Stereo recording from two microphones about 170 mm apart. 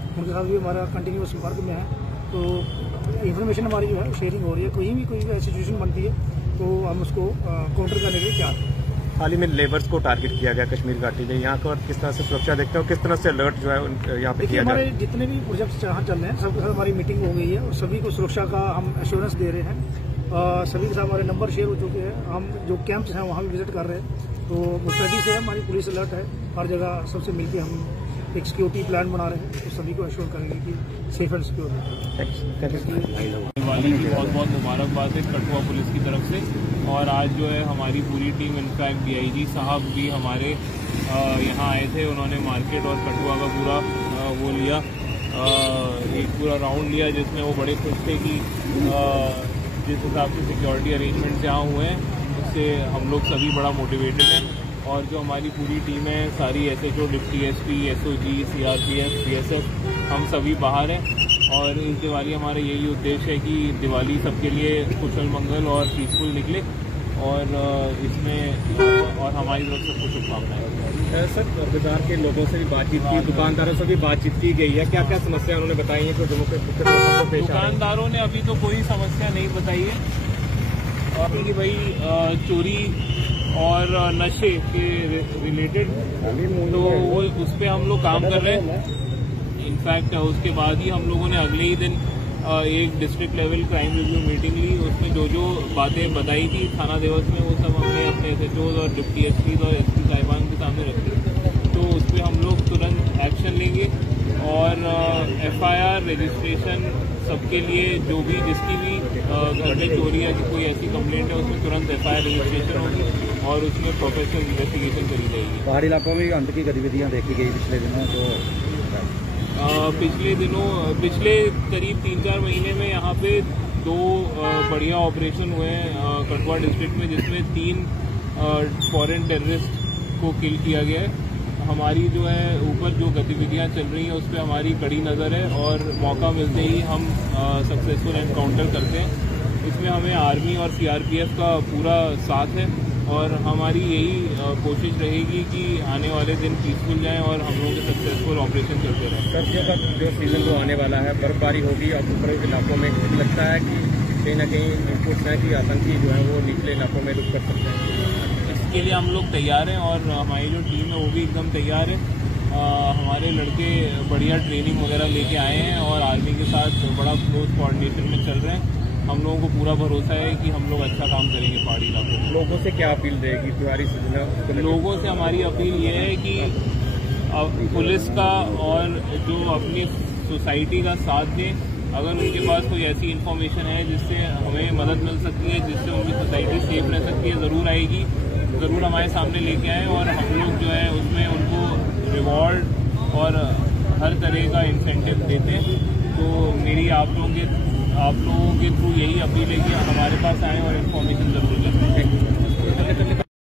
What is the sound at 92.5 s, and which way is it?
Speech, 35° right (ahead or behind).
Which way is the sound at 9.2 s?
20° right (ahead or behind).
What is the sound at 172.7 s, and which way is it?
Speech, 90° right.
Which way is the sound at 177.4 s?
35° right (ahead or behind).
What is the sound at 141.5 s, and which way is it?
Speech, centre (ahead or behind).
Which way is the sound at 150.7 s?
90° right.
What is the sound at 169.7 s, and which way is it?
Speech, 45° right (ahead or behind).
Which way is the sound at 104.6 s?
35° right (ahead or behind).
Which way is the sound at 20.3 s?
Centre (ahead or behind).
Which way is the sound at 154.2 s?
90° right.